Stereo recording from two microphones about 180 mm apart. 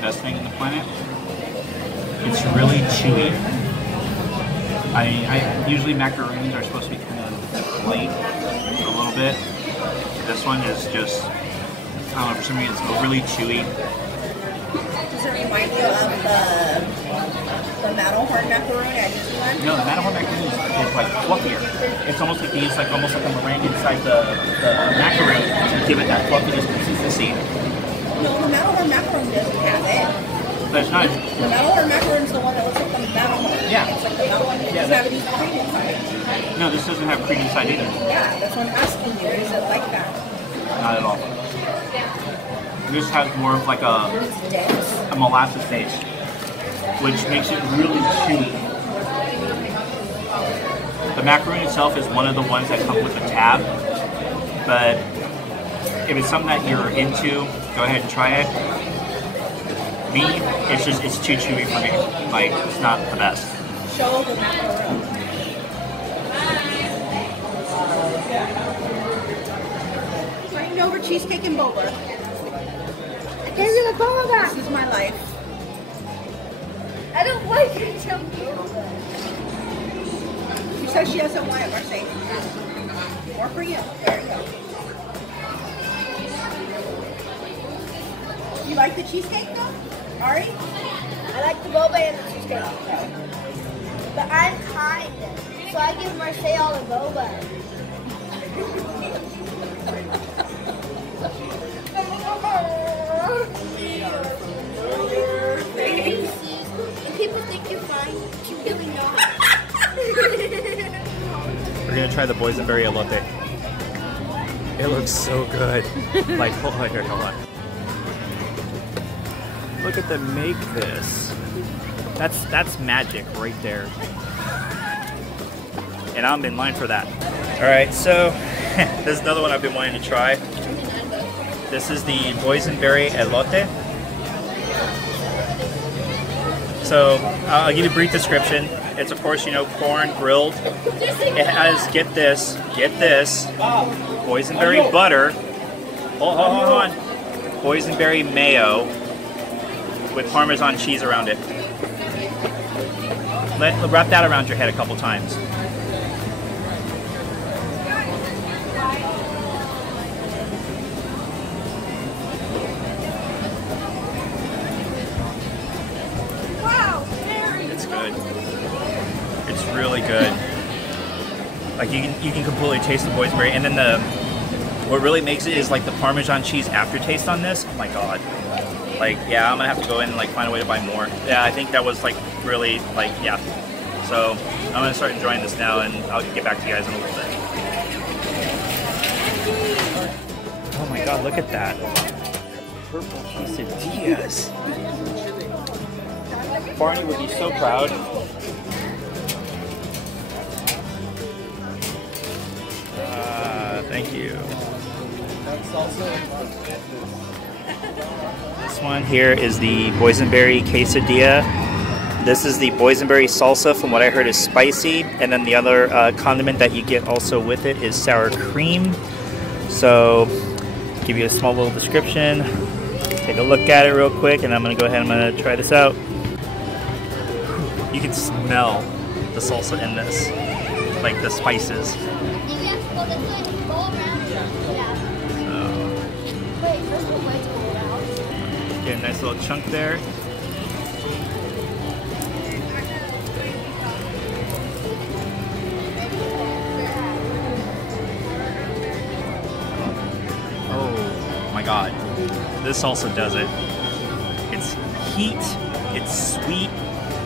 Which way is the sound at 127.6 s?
Centre (ahead or behind).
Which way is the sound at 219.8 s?
Centre (ahead or behind).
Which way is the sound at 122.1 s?
10° left (ahead or behind).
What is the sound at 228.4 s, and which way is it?
Speech, centre (ahead or behind).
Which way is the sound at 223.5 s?
5° right (ahead or behind).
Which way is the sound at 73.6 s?
20° right (ahead or behind).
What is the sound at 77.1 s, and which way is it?
Speech, 15° right (ahead or behind).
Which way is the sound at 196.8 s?
20° left (ahead or behind).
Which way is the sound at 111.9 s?
20° left (ahead or behind).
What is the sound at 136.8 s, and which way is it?
Speech, centre (ahead or behind).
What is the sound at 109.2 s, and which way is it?
Laughter, 40° right (ahead or behind).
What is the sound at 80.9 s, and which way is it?
A woman's voice, 65° right (ahead or behind).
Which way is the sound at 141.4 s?
Centre (ahead or behind).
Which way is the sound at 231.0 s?
5° left (ahead or behind).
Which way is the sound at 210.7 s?
Centre (ahead or behind).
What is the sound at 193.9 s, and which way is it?
Speech, 5° right (ahead or behind).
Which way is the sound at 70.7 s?
60° right (ahead or behind).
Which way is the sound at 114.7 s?
20° left (ahead or behind).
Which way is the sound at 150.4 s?
5° left (ahead or behind).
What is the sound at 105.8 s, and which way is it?
Music, 35° right (ahead or behind).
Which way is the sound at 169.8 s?
Centre (ahead or behind).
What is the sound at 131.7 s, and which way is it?
Speech, centre (ahead or behind).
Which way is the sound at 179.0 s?
5° left (ahead or behind).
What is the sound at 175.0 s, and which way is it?
Speech, centre (ahead or behind).